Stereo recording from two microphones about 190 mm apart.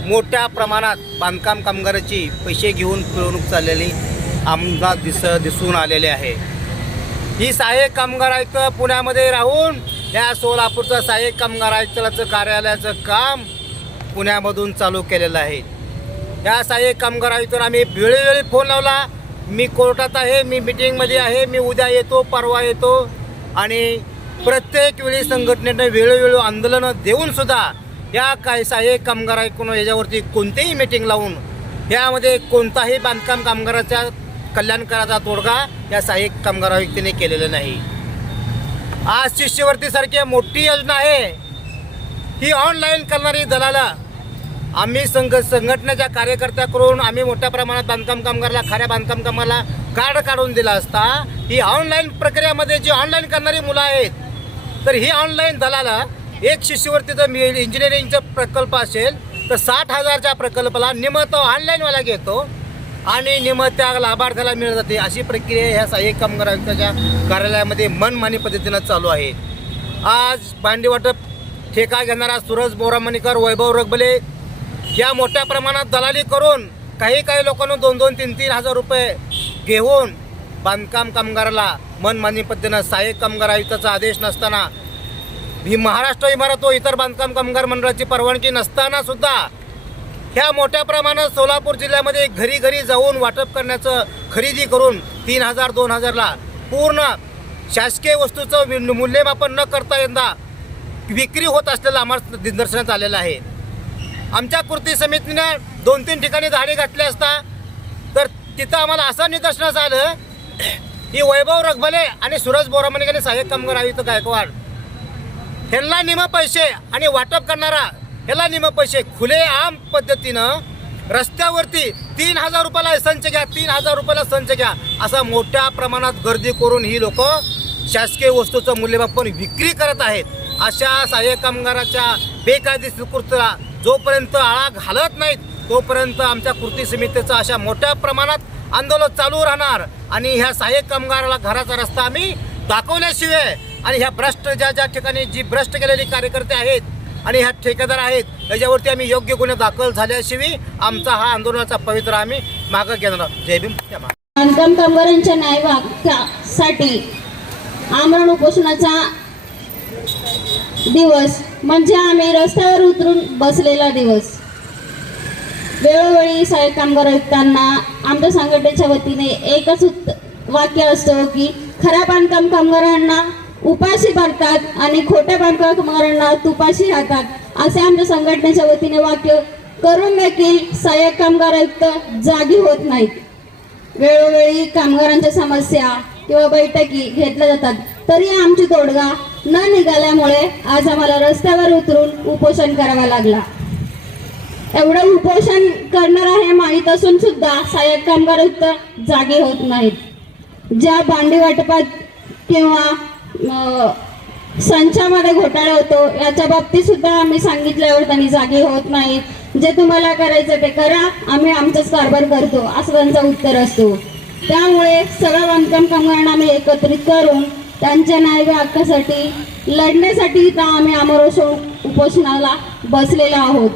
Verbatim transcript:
मोठ्या प्रमाणात बांधकाम कामगाराची पैसे घेऊन पिळवणूक चाललेली आमदार दिस दिसून आलेले आहे। ही सहाय्यक कामगार आयुक्त पुण्यामध्ये राहून या सोलापूरचं सहाय्यक कामगार आयुक्ताचं कार्यालयाचं काम पुण्यामधून चालू केलेलं आहे। या सहाय्यक कामगार आयुक्तांना आम्ही वेळोवेळी फोन लावला, मी कोर्टात आहे, मी मिटिंगमध्ये आहे, मी उद्या येतो, परवा येतो, आणि प्रत्येक वेळी संघटनेने वेळोवेळी आंदोलनं देऊनसुद्धा या काही सहाय्यक कामगार आयुक्तांना याच्यावरती कोणतीही मिटिंग लावून यामध्ये कोणताही बांधकाम कामगाराच्या कल्याणकाराचा तोडगा या सहाय्यक कामगार आयुक्तांनी केलेला नाही। आज शिष्यवृत्तीसारखी मोठी योजना आहे, ही ऑनलाईन करणारी दलाला आम्ही संघ संघटनेच्या कार्यकर्त्याकडून आम्ही मोठ्या प्रमाणात बांधकाम कामगाराला खऱ्या बांधकाम कामगाराला कार्ड काढून दिला असता, ही ऑनलाईन प्रक्रियामध्ये जी ऑनलाईन करणारी मुलं आहेत, तर ही ऑनलाईन दलाला एक शिष्यवृत्तीचं इंजिनिअरिंगचं प्रकल्प असेल तर साठ हजारच्या प्रकल्पाला निम तो ऑनलाईनवाला घेतो आणि निम त्या लाभार्थ्याला मिळत जाते। अशी प्रक्रिया ह्या सहाय्यक कामगार आयुक्ताच्या कार्यालयामध्ये मनमानी पद्धतीनं चालू आहे। आज भांडी वाटप ठेका घेणारा सुरज बोरामणीकर, वैभव रगबले या मोठ्या प्रमाणात दलाली करून काही काही लोकांना दोन दोन तीन तीन हजार रुपये घेऊन बांधकाम कामगाराला मनमानी पद्धतीनं सहाय्यक कामगार आयुक्ताचा आदेश नसताना, ही महाराष्ट्र इमारत व इतर बांधकाम कामगार मंडळाची परवानगी नसताना सुद्धा ह्या मोठ्या प्रमाणात सोलापूर जिल्ह्यामध्ये घरी घरी जाऊन वाटप करण्याचं खरेदी करून तीन हजार दोन हजारला पूर्ण शासकीय वस्तूचं मूल्यमापन न करता यंदा विक्री होत असलेलं आम्हाला निदर्शनास आलेलं आहे। आमच्या कृती समितीने दोन तीन ठिकाणी धाडी घातली असता तर तिथं आम्हाला असं निदर्शनास आलं की वैभव रगबले आणि सुरज बोरामणीकर सहाय्यक कामगार आयुक्त गायकवाड ह्यांना निम पैसे आणि वाटप करणारा ह्याला निम पैसे खुलेआम पद्धतीनं रस्त्यावरती तीन हजार रुपयाला संच घ्या, तीन हजार रुपयाला संच घ्या, असा मोठ्या प्रमाणात गर्दी करून ही लोक शासकीय वस्तूचं मूल्यमापन विक्री करत आहेत। अशा सहाय्यक कामगाराच्या बेकायदेशीर कृत्याला जोपर्यंत आळा घालत नाहीत तोपर्यंत आमच्या कृती समितीचं अशा मोठ्या प्रमाणात आंदोलन चालू राहणार आणि ह्या सहाय्यक कामगाराला घराचा रस्ता आम्ही दाखवल्याशिवाय आणि ह्या भ्रष्ट ज्या ज्या ठिकाणी जी भ्रष्ट केलेली कार्यकर्ते आहेत आणि ह्या ठेकेदार आहेत याच्यावरती आम्ही योग्य गुन्हे दाखल झाल्याशिवाय आमचा हा आंदोलनाचा पवित्रा आम्ही मागे घेणार आहोत। जय भीम। बांधकाम कामगारांच्या न्यायासाठी आमरण उपोषणाचा दिवस म्हणजे आम्ही रस्त्यावर उतरून बसलेला दिवस। वेळोवेळी सहाय्यक कामगार आयुक्तांना आमच्या संघटनेच्या वतीने एकच वाक्य असतं की खऱ्या बांधकाम कामगारांना उपाशी मारतात आणि खोट्या बांधकाम कामगारांना तुपाशी राहतात, असे आमच्या संघटनेच्या वतीने वाक्य करून देखील सहाय्यक कामगार आयुक्त जागी होत नाहीत। वेळोवेळी कामगारांच्या समस्या किंवा बैठकी घेतल्या जातात तरी आमची तोडगा न निघाल्यामुळे आज आम्हाला रस्त्यावर उतरून उपोषण करावं लागला। एवढं उपोषण करणार आहे माहीत असून सुद्धा सहाय्यक कामगार आयुक्त जागे होत नाहीत। ज्या भांडी वाटपात किंवा संचामध्ये घोटाळा होतो याच्या बाबतीत सुद्धा आम्ही सांगितल्यावर त्यांनी जागे होत नाहीत। जे तुम्हाला करायचं ते करा, आम्ही आमचाच कारभार करतो असं त्यांचं उत्तर असतो। त्यामुळे सगळ्या बांधकाम कामगारांना आम्ही एकत्रित करून त्यांच्या न्याय व हक्कासाठी लढण्यासाठी आम्ही आमरण उपोषणाला बसलेलो आहोत।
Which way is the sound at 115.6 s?
Centre (ahead or behind).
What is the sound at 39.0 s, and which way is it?
Speech, 5° right (ahead or behind).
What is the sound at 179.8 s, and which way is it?
Speech, 30° left (ahead or behind).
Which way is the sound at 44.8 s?
5° right (ahead or behind).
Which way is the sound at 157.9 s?
35° left (ahead or behind).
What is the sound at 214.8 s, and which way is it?
A woman's voice, 35° left (ahead or behind).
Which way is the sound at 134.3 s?
Centre (ahead or behind).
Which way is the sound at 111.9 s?
Centre (ahead or behind).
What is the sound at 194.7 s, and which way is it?
Speech, 35° left (ahead or behind).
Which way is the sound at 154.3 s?
35° left (ahead or behind).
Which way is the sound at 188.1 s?
35° left (ahead or behind).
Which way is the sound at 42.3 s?
5° right (ahead or behind).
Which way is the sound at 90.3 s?
Centre (ahead or behind).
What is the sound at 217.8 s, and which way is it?
A woman's voice, 40° left (ahead or behind).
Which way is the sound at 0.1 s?
5° left (ahead or behind).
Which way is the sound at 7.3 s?
Centre (ahead or behind).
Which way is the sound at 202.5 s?
35° left (ahead or behind).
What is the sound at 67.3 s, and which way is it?
Speech, 5° right (ahead or behind).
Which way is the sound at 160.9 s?
35° left (ahead or behind).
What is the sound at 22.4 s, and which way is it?
Speech, centre (ahead or behind).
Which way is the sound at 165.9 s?
35° left (ahead or behind).